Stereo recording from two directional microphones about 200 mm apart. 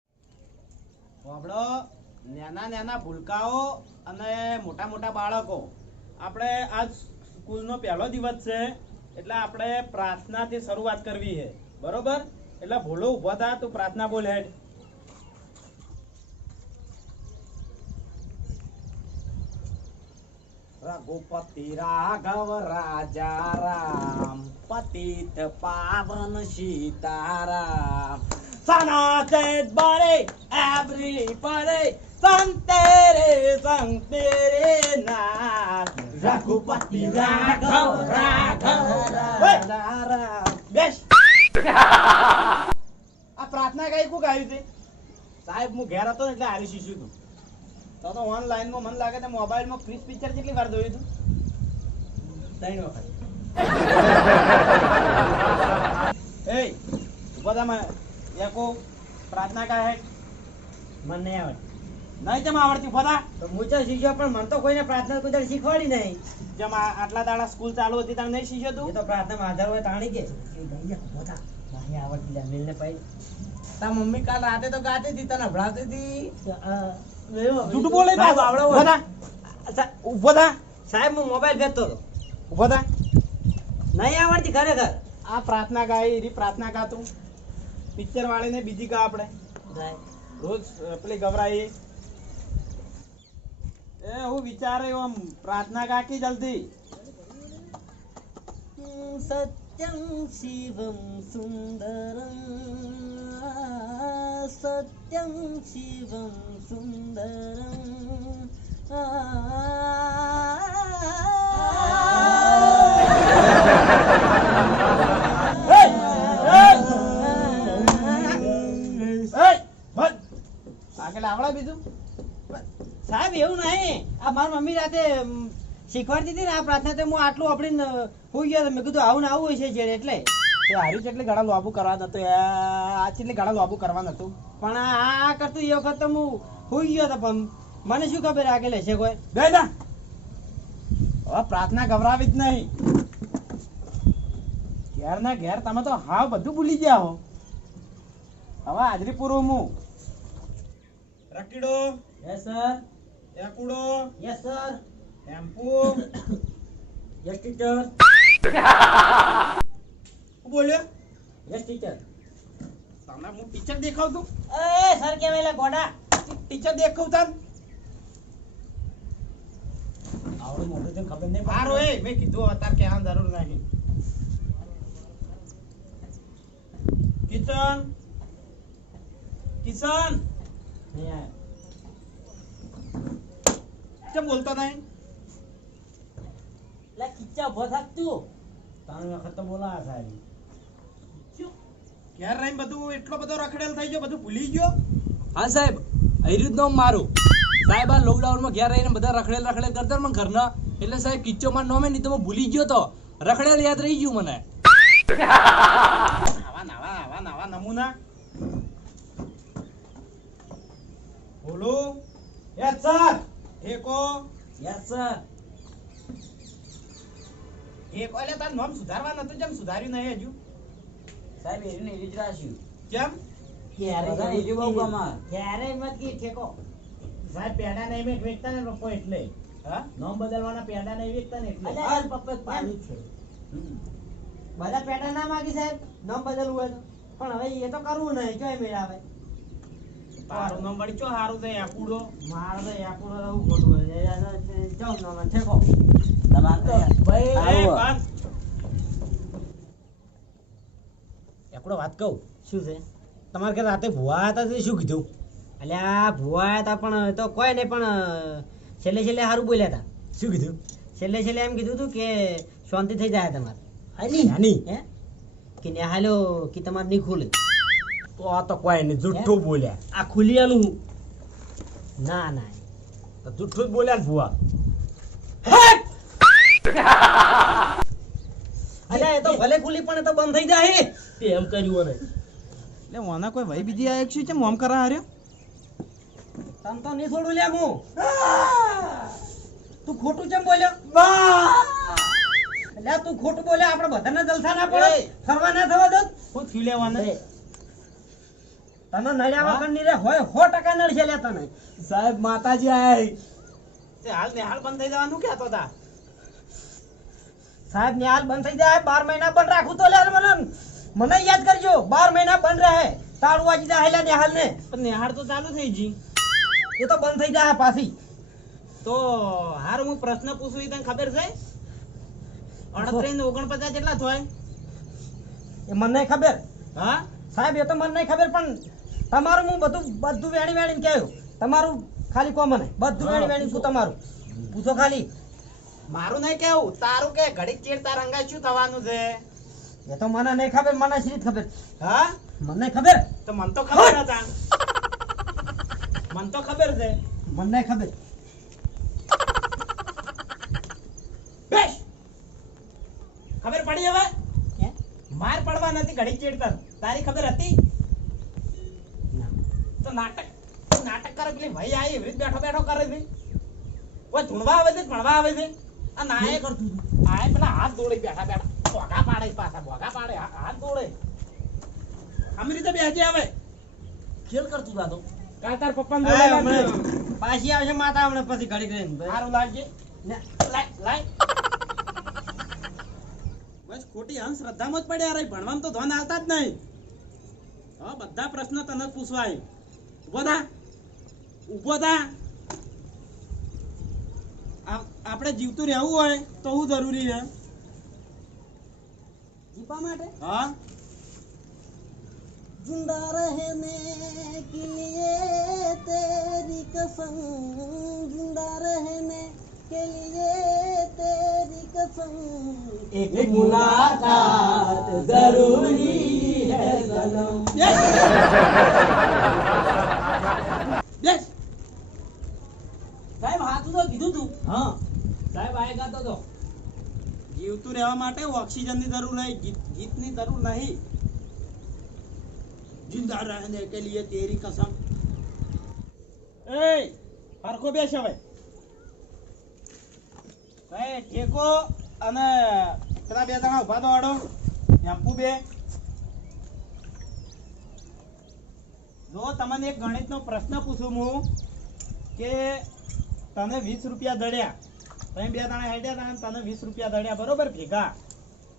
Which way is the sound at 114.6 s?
Centre (ahead or behind).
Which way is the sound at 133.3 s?
20° left (ahead or behind).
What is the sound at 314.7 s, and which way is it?
Speech, 35° left (ahead or behind).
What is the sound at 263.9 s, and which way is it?
A man's voice, centre (ahead or behind).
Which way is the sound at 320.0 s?
10° left (ahead or behind).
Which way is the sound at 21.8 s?
40° left (ahead or behind).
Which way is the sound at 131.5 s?
20° left (ahead or behind).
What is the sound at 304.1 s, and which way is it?
A woman's voice, 10° left (ahead or behind).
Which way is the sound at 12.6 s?
5° left (ahead or behind).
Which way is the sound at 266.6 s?
5° left (ahead or behind).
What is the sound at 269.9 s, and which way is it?
A man's voice, 5° left (ahead or behind).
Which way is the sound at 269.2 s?
5° right (ahead or behind).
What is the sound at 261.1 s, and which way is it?
A man's voice, 30° left (ahead or behind).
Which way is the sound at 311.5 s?
Centre (ahead or behind).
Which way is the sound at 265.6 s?
30° left (ahead or behind).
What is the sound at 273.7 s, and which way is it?
A man's voice, centre (ahead or behind).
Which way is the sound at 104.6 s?
15° left (ahead or behind).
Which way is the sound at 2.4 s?
Centre (ahead or behind).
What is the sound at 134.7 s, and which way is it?
Speech, 10° left (ahead or behind).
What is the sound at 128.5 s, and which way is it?
Speech, 10° left (ahead or behind).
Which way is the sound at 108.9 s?
40° left (ahead or behind).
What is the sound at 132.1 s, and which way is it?
Speech, 10° right (ahead or behind).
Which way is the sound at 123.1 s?
5° left (ahead or behind).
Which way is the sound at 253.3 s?
Centre (ahead or behind).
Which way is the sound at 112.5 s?
Centre (ahead or behind).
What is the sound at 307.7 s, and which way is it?
A man's voice, centre (ahead or behind).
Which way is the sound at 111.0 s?
15° left (ahead or behind).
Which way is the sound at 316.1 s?
Centre (ahead or behind).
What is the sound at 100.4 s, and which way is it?
Singing, 10° left (ahead or behind).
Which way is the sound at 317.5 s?
Centre (ahead or behind).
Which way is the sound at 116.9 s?
Centre (ahead or behind).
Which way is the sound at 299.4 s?
Centre (ahead or behind).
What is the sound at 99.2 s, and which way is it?
Female singing, 15° left (ahead or behind).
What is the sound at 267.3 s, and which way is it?
Music, centre (ahead or behind).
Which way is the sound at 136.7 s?
10° left (ahead or behind).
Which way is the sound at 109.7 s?
15° left (ahead or behind).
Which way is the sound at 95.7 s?
15° right (ahead or behind).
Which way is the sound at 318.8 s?
40° left (ahead or behind).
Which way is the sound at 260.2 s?
5° right (ahead or behind).